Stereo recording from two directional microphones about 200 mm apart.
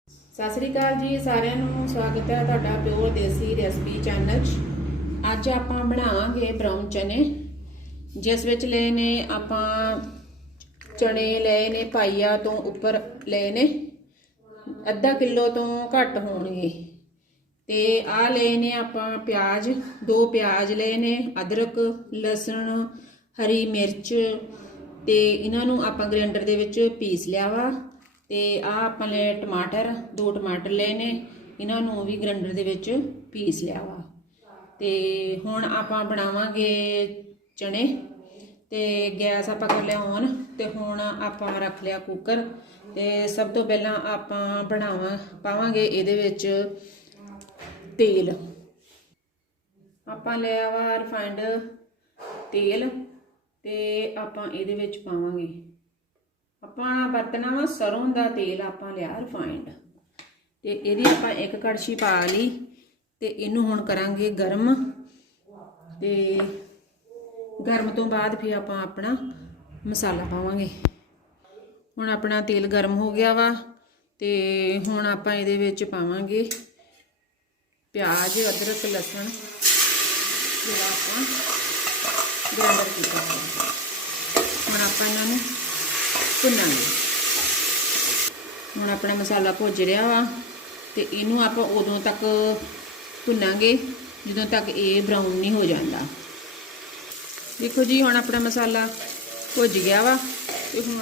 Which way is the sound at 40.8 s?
50° left (ahead or behind).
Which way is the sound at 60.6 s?
50° left (ahead or behind).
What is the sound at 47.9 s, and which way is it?
Speech, 50° left (ahead or behind).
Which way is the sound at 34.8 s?
40° left (ahead or behind).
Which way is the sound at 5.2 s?
30° left (ahead or behind).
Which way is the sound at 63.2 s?
50° left (ahead or behind).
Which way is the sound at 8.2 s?
35° left (ahead or behind).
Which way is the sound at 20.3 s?
45° left (ahead or behind).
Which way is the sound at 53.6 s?
50° left (ahead or behind).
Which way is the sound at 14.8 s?
45° left (ahead or behind).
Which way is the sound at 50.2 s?
55° left (ahead or behind).